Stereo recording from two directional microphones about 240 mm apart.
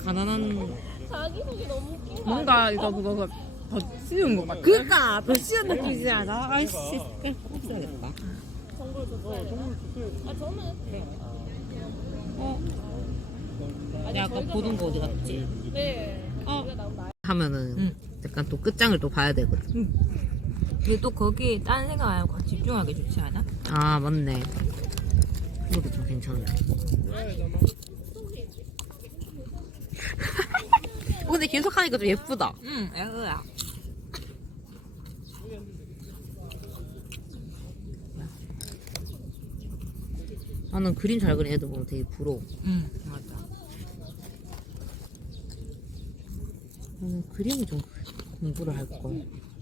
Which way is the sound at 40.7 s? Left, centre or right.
Centre.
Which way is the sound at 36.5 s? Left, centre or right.
Right.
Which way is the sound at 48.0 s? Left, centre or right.
Right.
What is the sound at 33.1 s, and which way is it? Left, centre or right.
Biting, right.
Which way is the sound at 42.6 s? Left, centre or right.
Right.